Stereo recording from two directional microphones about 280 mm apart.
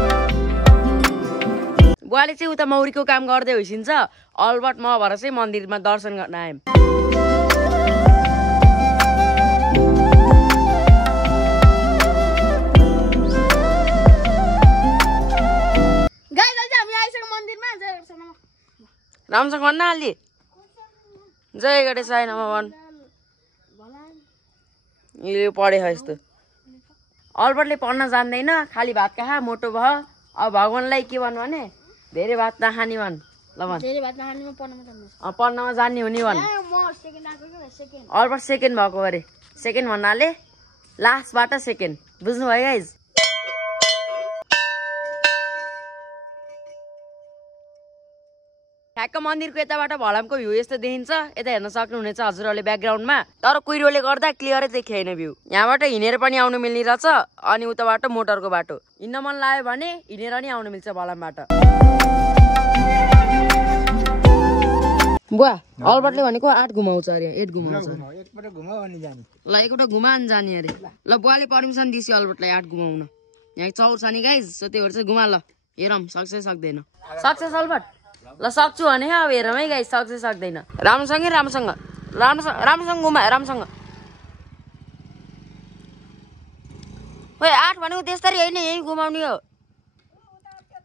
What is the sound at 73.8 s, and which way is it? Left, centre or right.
Speech, left.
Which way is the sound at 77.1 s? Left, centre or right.
Centre.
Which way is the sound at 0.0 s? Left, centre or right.
Centre.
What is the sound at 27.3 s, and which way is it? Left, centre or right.
A man's voice, centre.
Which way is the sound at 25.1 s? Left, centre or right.
Centre.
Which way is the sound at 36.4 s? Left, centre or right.
Left.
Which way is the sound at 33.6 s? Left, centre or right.
Centre.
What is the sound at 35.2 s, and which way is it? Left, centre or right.
Speech, centre.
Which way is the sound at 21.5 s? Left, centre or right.
Centre.